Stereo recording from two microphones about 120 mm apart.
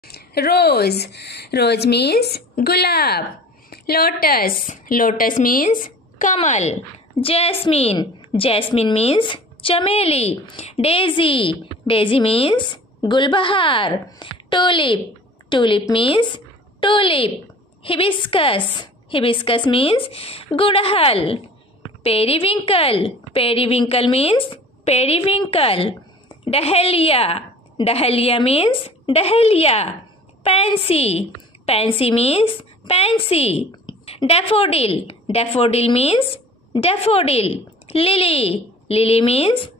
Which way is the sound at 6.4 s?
75° left (ahead or behind).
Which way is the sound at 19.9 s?
50° left (ahead or behind).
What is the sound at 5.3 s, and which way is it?
A woman's voice, 90° left.